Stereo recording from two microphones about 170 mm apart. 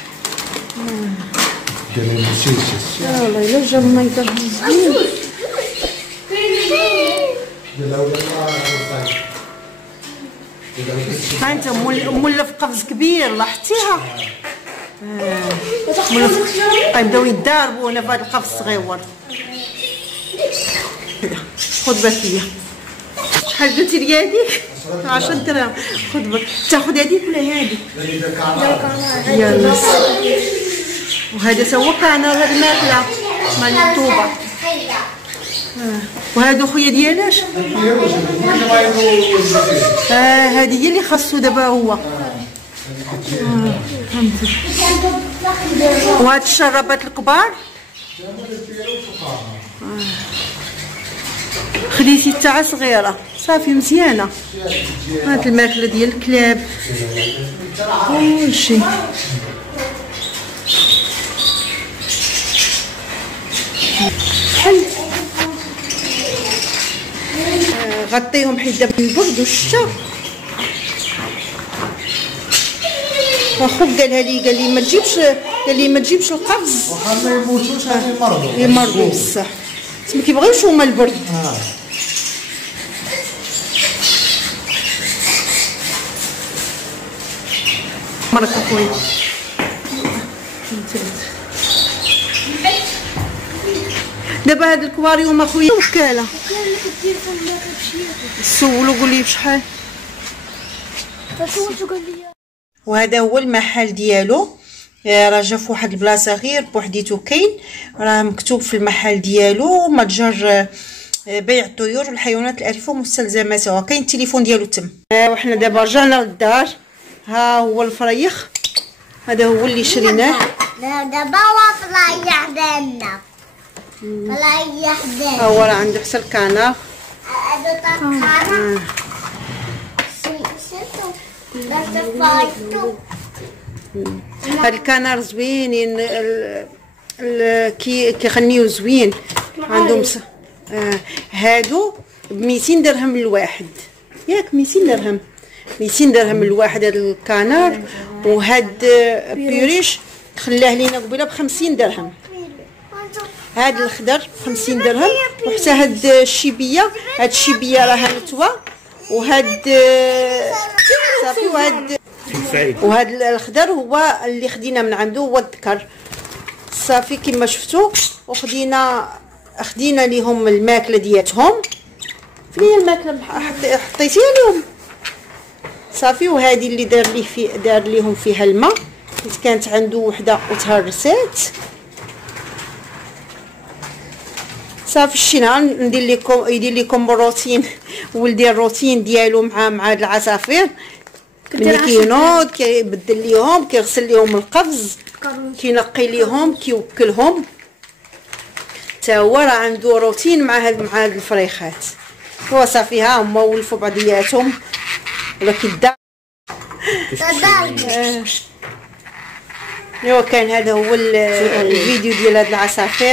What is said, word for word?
Laila jamai ka ها انت مولف قفز كبير لاحظتيها مولف غيبداو يتضاربوا هنا في هذا القفز الصغيور خذ باك هي شحال درتي لي هذيك عشرة دراهم خذ باك تاخذ هذيك ولا هذيك يلا وهذا سوا كان هذا الماكله مال الطوبه وهادو خويا ديالاش اه هذه هي اللي خاصو دابا هو وهاد الشرابات الكبار خديتي تاع صغيره صافي مزيانه هاد الماكله ديال الكلاب كلشي غطيهم حيت دابا البرد والشتا واخوك قالها لي قال لي ما تجيبش قال لي ما تجيبش القفز واخا ما يموتوش غادي يمرضوا يمرضوا بصح ما كيبغيوش هما البرد اه مرك اخويا دابا هاد الكواريوم اخويا وكاله سولو قولي بشحال وهذا هو المحل ديالو راه جا في واحد البلاصه غير بوحديتو كاين راه مكتوب في المحل ديالو متجر بيع الطيور والحيوانات الاليفه ومستلزماتها كاين التليفون ديالو تم وحنا دابا رجعنا للدار ها هو الفريخ هذا هو اللي شريناه دابا وفريخ ديالنا فريخ ديالنا هو راه عنده حتى الكنار هاد الكنار زوينين كي كيغنيو زوين عندهم آه هادو بميتين درهم الواحد ياك ميتين درهم ميتين درهم الواحد هاد الكنار وهاد بيوريش خلاه لينا قبيله بخمسين درهم هاد الخضر بخمسين درهم وحتى هاد الشيبيه هاد الشيبيه راها نتوى وهاد صافي وهاد وهاد الخضر هو اللي خدينا من عنده هو الذكر صافي كما شفتوا وخدينا خدينا ليهم الماكله ديالهم فين هي الماكله حطيتيها لهم صافي وهذه اللي دار ليه في دار ليهم فيها الماء حيت كانت عنده وحده وتهرست صافي شينا ندير لكم يدير لكم الروتين ولدي الروتين ديالو مع مع العصافير ملي كينوض كيبدل ليهم كيغسل ليهم القفز كينقي ليهم كيوكلهم حتى هو راه عنده روتين مع هاد مع هاد الفريخات هو صافي ها هما ولفوا بعضياتهم ولا كيدا ايوا كان هذا هو الفيديو ديال هاد العصافير.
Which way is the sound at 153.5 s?
Centre (ahead or behind).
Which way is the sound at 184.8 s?
Centre (ahead or behind).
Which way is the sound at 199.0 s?
Centre (ahead or behind).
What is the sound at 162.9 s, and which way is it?
Speech, 5° left (ahead or behind).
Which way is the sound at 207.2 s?
20° right (ahead or behind).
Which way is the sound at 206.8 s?
Centre (ahead or behind).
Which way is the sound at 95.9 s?
15° left (ahead or behind).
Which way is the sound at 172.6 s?
5° right (ahead or behind).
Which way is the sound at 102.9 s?
5° left (ahead or behind).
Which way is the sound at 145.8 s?
Centre (ahead or behind).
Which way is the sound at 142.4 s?
Centre (ahead or behind).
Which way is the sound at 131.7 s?
35° right (ahead or behind).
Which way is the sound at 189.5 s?
Centre (ahead or behind).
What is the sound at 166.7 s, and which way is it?
A woman's voice, centre (ahead or behind).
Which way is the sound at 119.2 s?
5° left (ahead or behind).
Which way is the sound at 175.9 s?
Centre (ahead or behind).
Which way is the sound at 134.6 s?
5° left (ahead or behind).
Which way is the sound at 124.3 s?
25° right (ahead or behind).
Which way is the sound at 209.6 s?
Centre (ahead or behind).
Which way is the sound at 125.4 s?
Centre (ahead or behind).